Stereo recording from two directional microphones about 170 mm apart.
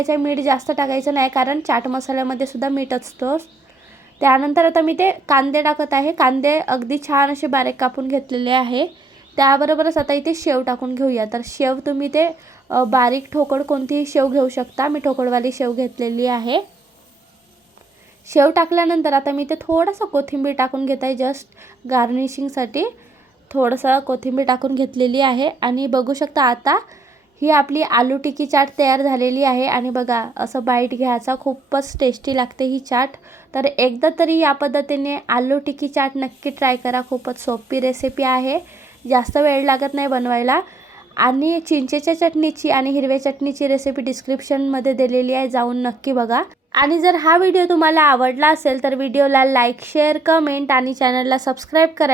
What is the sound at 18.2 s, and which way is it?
A woman's voice, 15° right (ahead or behind).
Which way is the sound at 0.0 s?
15° right (ahead or behind).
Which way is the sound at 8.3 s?
30° right (ahead or behind).